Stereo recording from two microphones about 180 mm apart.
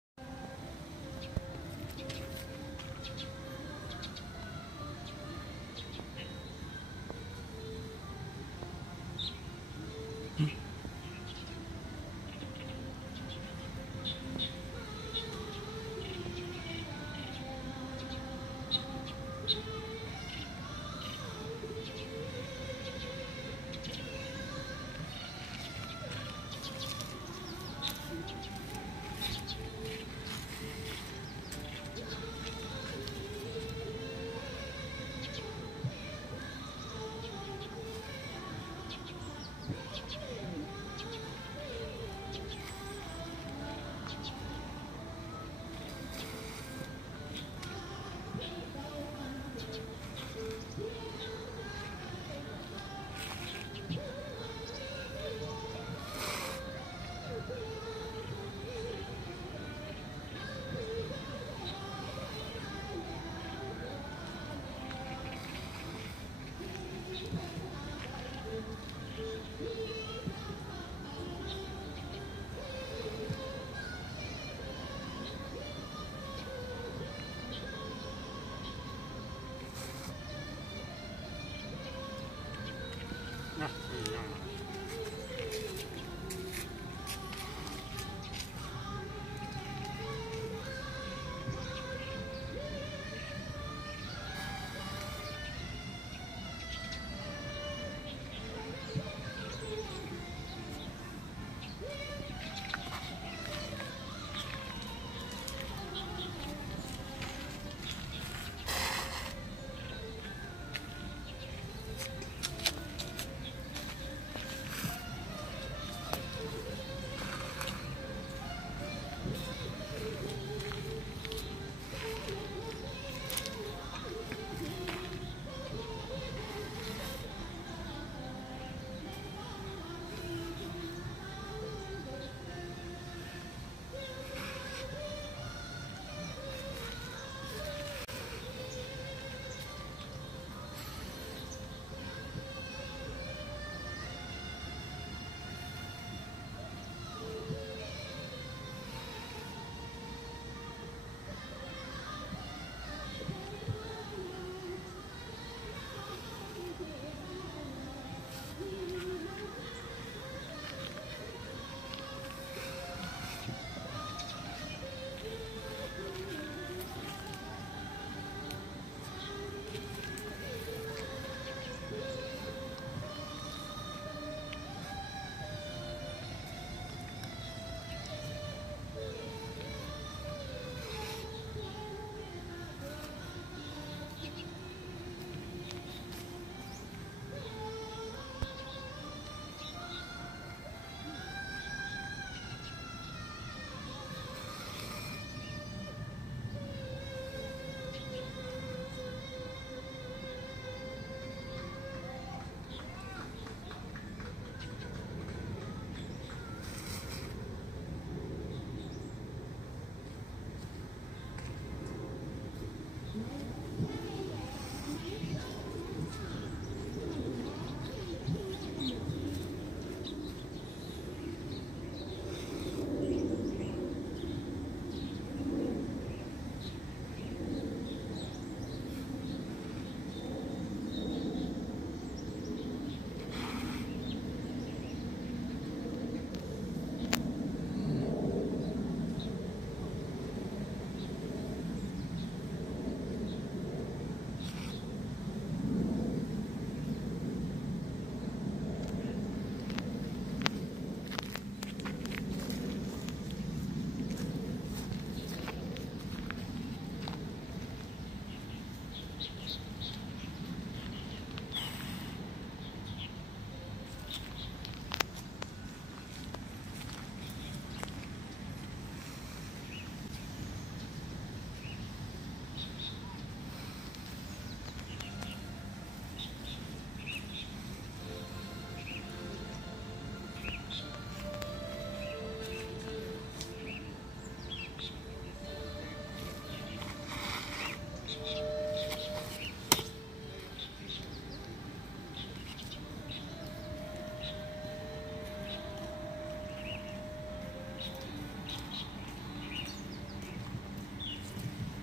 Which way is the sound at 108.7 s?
Centre (ahead or behind).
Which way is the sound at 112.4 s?
25° left (ahead or behind).